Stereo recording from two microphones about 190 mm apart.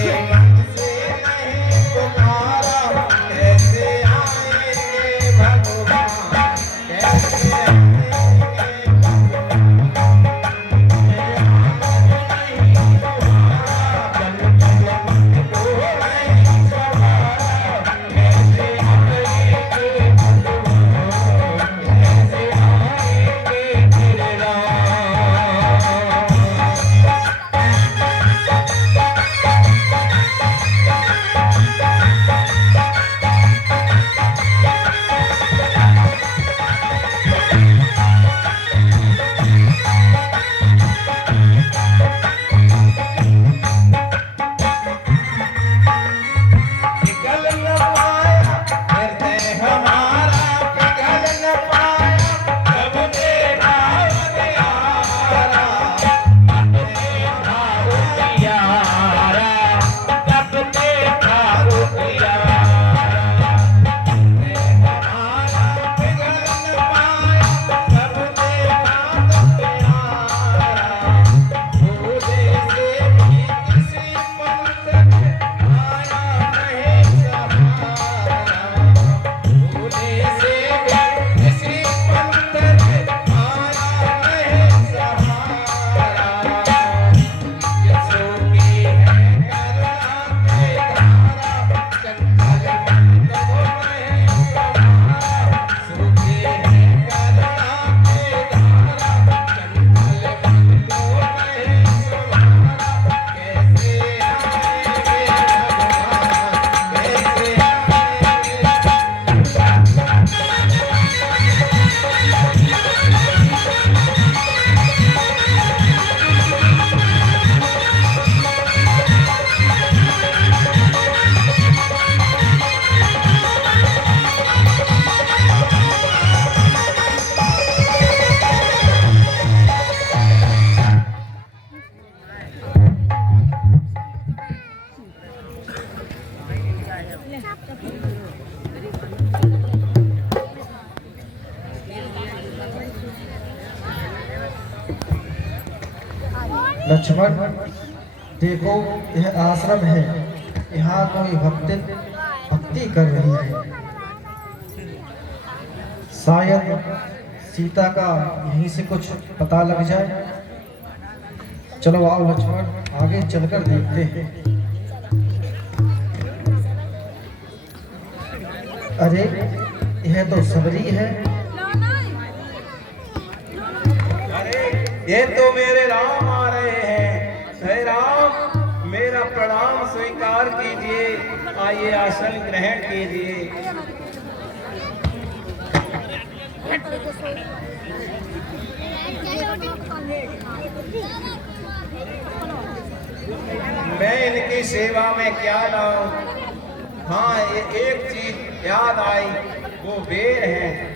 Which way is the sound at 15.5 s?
35° left (ahead or behind).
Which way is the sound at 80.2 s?
30° left (ahead or behind).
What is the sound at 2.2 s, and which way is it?
Music, 40° left (ahead or behind).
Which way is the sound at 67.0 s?
30° left (ahead or behind).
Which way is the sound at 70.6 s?
30° left (ahead or behind).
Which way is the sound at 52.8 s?
30° left (ahead or behind).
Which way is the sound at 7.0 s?
35° left (ahead or behind).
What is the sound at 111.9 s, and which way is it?
Music, 30° left (ahead or behind).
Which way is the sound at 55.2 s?
30° left (ahead or behind).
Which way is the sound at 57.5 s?
30° left (ahead or behind).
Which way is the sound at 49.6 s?
30° left (ahead or behind).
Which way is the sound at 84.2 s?
30° left (ahead or behind).